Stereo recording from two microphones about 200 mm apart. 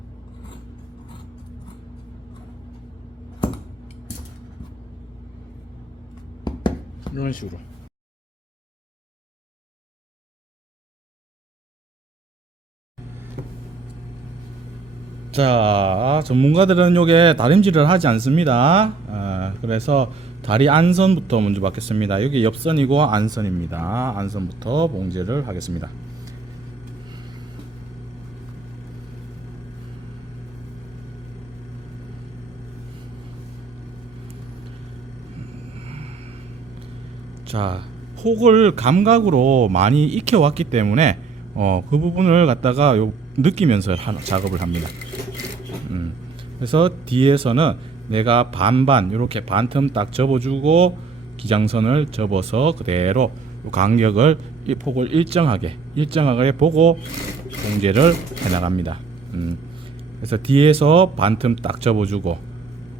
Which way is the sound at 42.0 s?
35° right (ahead or behind).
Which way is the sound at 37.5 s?
25° right (ahead or behind).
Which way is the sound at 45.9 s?
25° right (ahead or behind).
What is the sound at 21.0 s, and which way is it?
Speech, 30° right (ahead or behind).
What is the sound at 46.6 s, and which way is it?
A man's voice, 25° right (ahead or behind).